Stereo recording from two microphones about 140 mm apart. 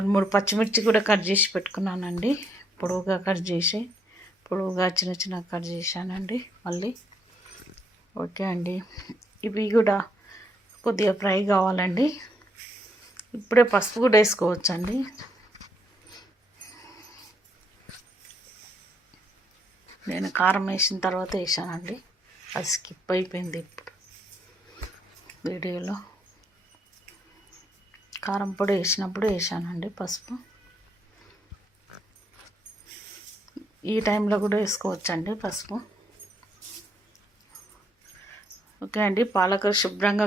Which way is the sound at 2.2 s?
20° left (ahead or behind).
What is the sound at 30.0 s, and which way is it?
Speech, 25° left (ahead or behind).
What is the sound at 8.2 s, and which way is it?
Speech, 25° left (ahead or behind).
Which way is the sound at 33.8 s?
20° left (ahead or behind).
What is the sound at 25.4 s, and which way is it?
Speech, 25° left (ahead or behind).